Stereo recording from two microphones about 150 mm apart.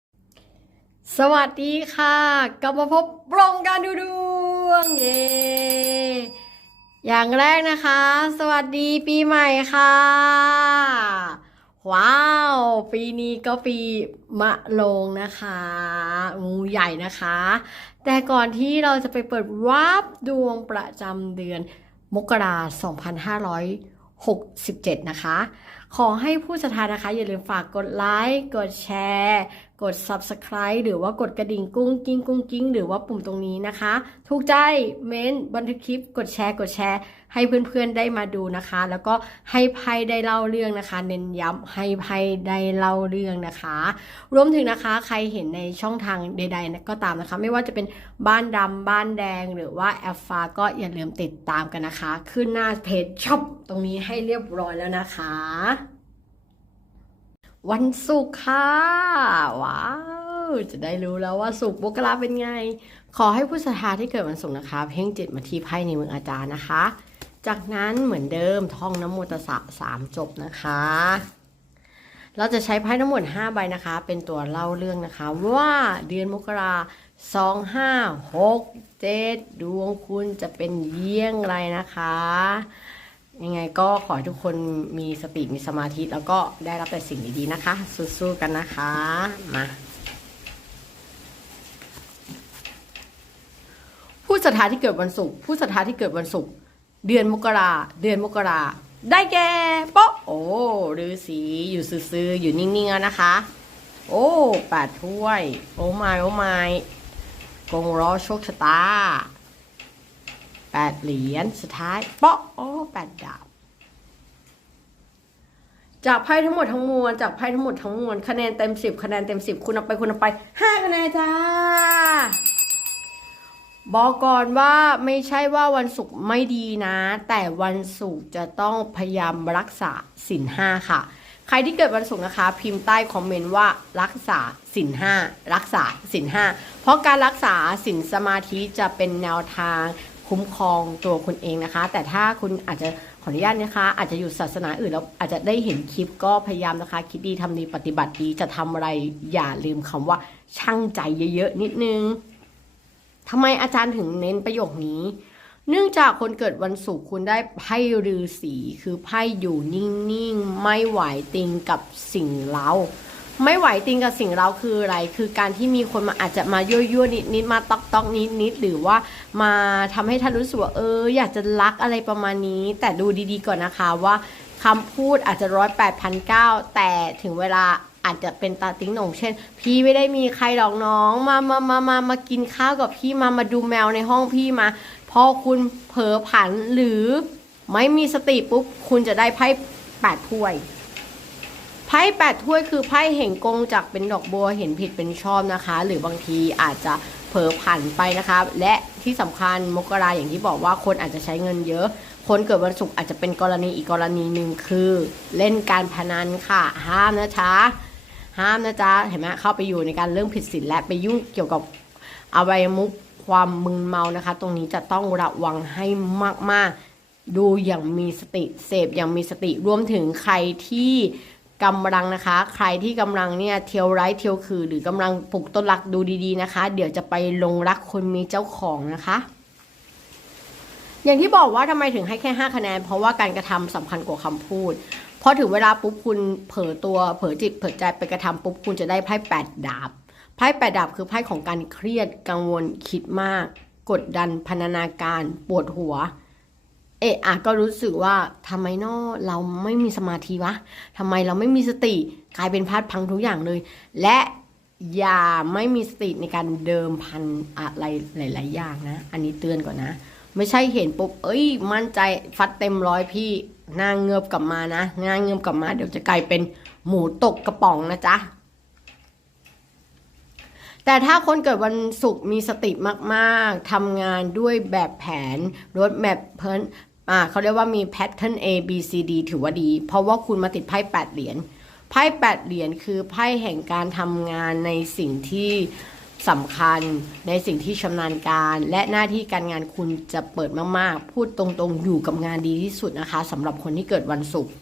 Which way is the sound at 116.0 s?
Centre (ahead or behind).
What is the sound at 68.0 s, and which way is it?
Speech, 5° left (ahead or behind).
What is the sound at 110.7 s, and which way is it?
Speech, centre (ahead or behind).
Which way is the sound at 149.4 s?
15° left (ahead or behind).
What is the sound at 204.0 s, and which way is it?
A woman's voice, centre (ahead or behind).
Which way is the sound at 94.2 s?
Centre (ahead or behind).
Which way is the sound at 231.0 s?
15° right (ahead or behind).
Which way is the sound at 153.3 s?
15° left (ahead or behind).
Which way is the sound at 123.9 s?
10° right (ahead or behind).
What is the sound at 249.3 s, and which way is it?
A woman's voice, 5° left (ahead or behind).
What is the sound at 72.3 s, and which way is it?
Speech, centre (ahead or behind).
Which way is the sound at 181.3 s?
Centre (ahead or behind).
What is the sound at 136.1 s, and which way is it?
A woman's voice, centre (ahead or behind).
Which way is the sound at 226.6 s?
Centre (ahead or behind).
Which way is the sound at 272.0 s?
Centre (ahead or behind).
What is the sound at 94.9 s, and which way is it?
A woman's voice, 20° left (ahead or behind).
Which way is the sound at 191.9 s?
Centre (ahead or behind).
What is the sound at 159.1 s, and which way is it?
A woman's voice, centre (ahead or behind).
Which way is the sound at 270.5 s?
Centre (ahead or behind).